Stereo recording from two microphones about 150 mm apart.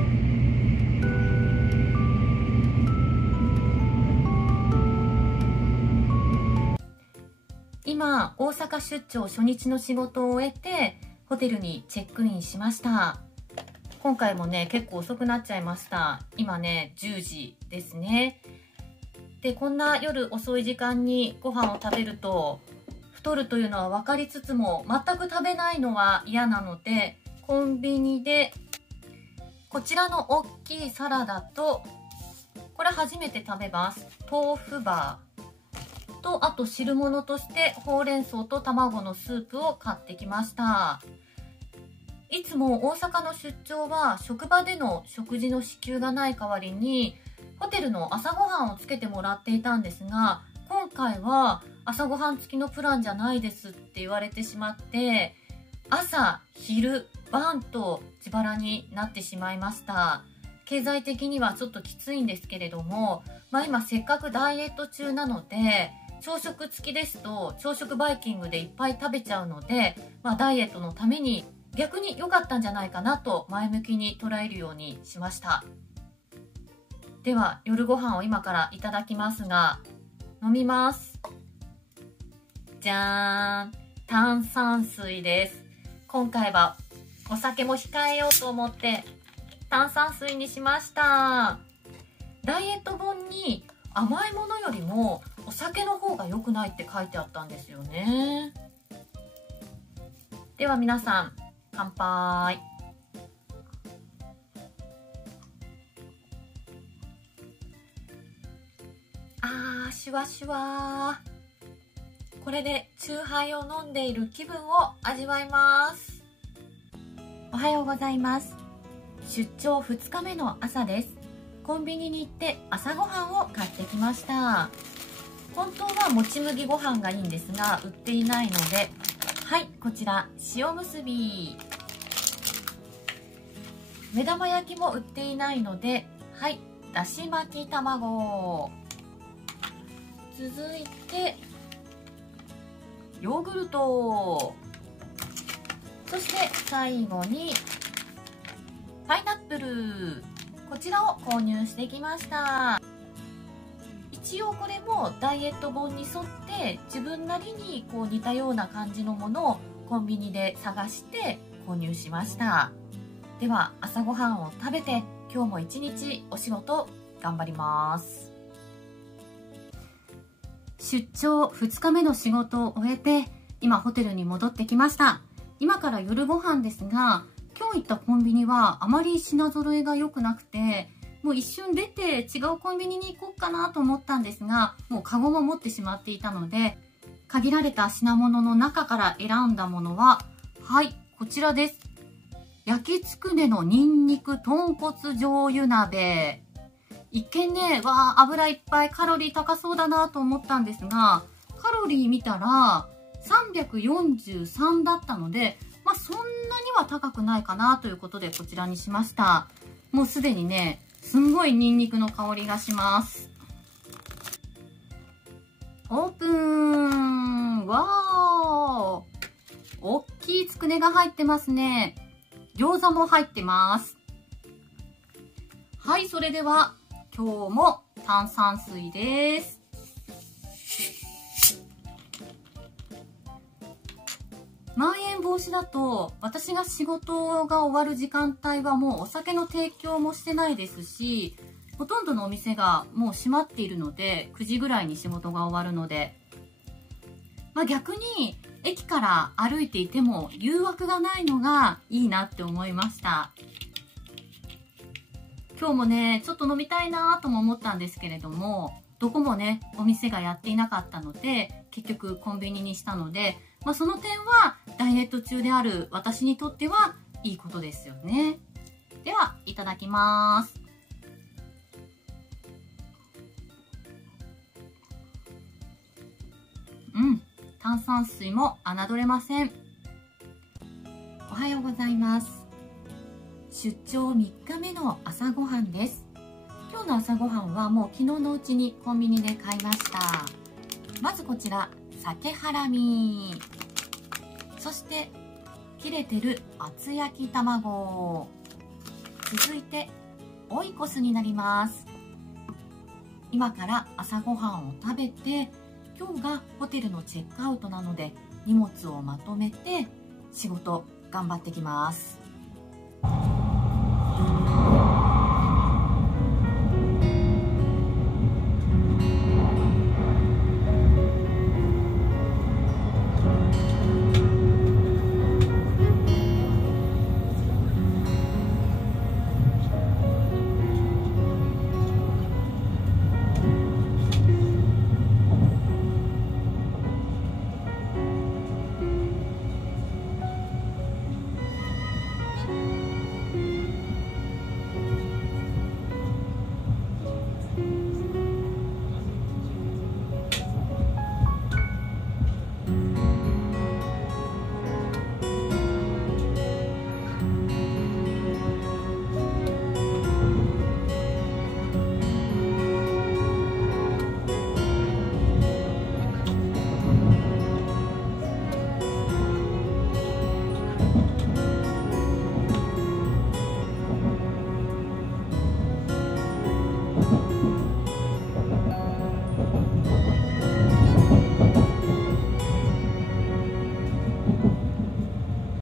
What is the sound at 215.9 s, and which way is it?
Music, 20° left (ahead or behind).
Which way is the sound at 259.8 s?
15° left (ahead or behind).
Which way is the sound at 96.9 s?
15° left (ahead or behind).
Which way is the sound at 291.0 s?
15° left (ahead or behind).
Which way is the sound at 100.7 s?
10° left (ahead or behind).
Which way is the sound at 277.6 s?
20° left (ahead or behind).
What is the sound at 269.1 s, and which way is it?
Speech, 20° left (ahead or behind).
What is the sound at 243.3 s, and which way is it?
Speech, 20° left (ahead or behind).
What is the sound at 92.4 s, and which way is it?
Speech, 10° left (ahead or behind).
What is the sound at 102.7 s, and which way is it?
Music, centre (ahead or behind).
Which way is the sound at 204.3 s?
20° left (ahead or behind).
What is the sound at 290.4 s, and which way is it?
Music, centre (ahead or behind).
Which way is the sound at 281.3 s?
15° left (ahead or behind).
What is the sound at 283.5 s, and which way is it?
Speech, 15° left (ahead or behind).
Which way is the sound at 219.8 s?
20° left (ahead or behind).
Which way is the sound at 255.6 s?
10° left (ahead or behind).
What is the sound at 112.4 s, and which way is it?
A woman's voice, 10° left (ahead or behind).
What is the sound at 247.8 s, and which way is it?
Speech, 20° left (ahead or behind).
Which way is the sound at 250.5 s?
20° left (ahead or behind).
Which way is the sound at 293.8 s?
Centre (ahead or behind).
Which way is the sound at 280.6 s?
Centre (ahead or behind).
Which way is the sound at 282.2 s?
Centre (ahead or behind).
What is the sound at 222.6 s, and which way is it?
Speech, 20° left (ahead or behind).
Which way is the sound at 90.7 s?
10° left (ahead or behind).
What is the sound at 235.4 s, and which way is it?
Speech, 20° left (ahead or behind).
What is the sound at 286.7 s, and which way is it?
Speech, 15° left (ahead or behind).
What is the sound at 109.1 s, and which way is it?
Music, 10° left (ahead or behind).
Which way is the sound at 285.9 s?
Centre (ahead or behind).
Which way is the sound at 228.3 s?
20° left (ahead or behind).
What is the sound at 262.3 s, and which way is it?
Speech, 15° left (ahead or behind).